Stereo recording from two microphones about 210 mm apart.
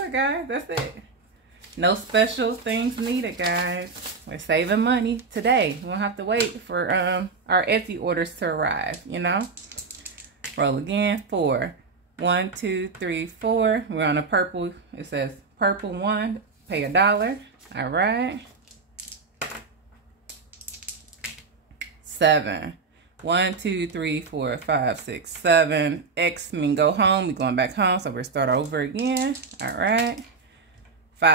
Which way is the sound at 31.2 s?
55° right (ahead or behind).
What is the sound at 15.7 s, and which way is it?
Speech, 55° right (ahead or behind).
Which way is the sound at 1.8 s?
60° right (ahead or behind).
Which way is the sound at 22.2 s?
55° right (ahead or behind).